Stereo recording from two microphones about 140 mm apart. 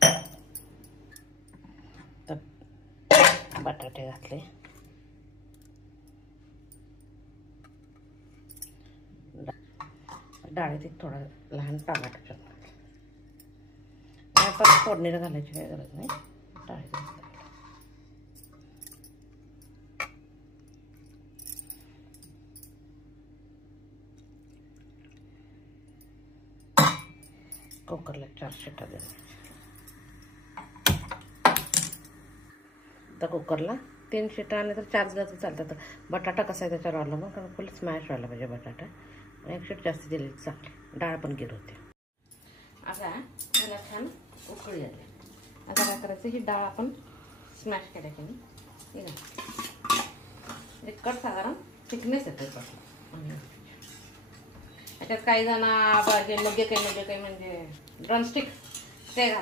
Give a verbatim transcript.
तर बटाटे घातले, डाळीत एक थोडा लहान टमाटर टाकला. परत फोडणीला घालायची काही गरज नाही. डाळीत कुकरला चार शिट्ट्या देणार. तर कुकरला तीन शिट्ट्या आणि तर चार दिला तर चालतात. बटाटा कसा आहे त्याच्यावर अवलंबून, कारण फुल स्मॅश व्हायला पाहिजे बटाटा. एक शिट जास्त दिली चांगली, डाळ पण गिर होते. आता याला छान उकळी आली. आता काय करायचं, ही डाळ आपण स्मॅश केल्या की नाही, ठीक आहे, म्हणजे कट साधारण थिकनेस येतो पण. त्याच्यात काही जण भाजी मध्ये काही मध्ये काही म्हणजे ड्रमस्टिक ते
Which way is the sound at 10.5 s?
15° left (ahead or behind).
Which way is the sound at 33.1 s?
10° left (ahead or behind).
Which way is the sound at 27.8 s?
10° left (ahead or behind).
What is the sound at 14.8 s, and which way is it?
A woman's voice, 5° left (ahead or behind).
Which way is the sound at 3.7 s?
10° left (ahead or behind).